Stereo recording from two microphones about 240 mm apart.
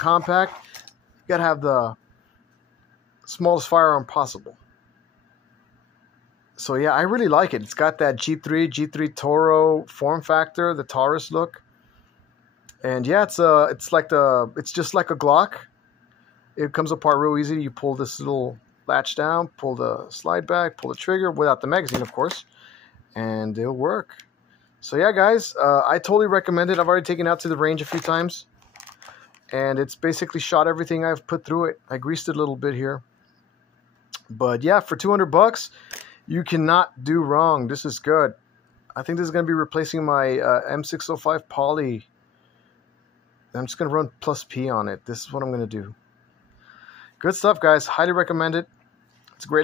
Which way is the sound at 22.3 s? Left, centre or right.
Centre.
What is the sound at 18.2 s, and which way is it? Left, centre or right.
Speech, left.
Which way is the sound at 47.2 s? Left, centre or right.
Centre.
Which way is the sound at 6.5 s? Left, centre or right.
Centre.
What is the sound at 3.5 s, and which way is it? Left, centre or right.
Speech, centre.